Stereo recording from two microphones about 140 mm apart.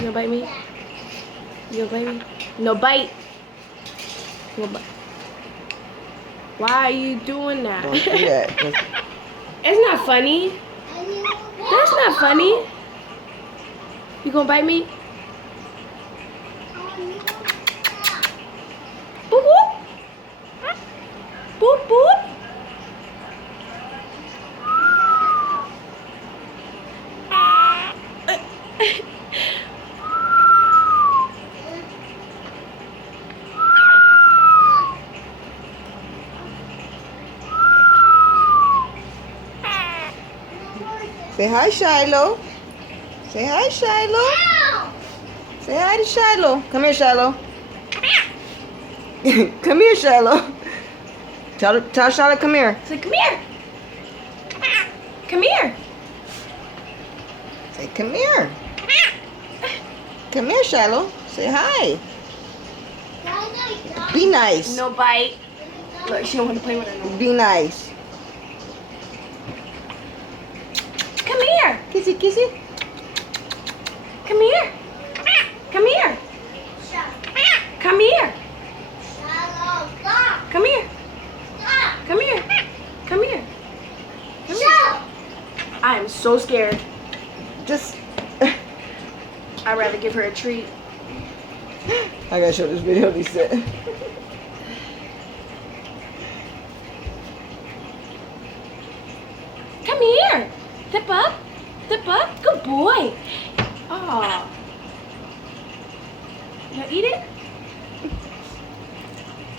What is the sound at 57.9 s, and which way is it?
A woman's voice, 30° right (ahead or behind).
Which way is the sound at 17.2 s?
25° left (ahead or behind).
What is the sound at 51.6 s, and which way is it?
A woman's voice, 10° right (ahead or behind).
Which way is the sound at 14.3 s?
30° left (ahead or behind).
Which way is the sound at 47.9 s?
5° right (ahead or behind).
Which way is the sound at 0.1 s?
35° left (ahead or behind).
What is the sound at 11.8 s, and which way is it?
A woman's voice, 30° left (ahead or behind).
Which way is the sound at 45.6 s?
25° right (ahead or behind).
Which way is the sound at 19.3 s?
35° left (ahead or behind).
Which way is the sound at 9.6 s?
40° left (ahead or behind).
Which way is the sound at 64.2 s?
30° right (ahead or behind).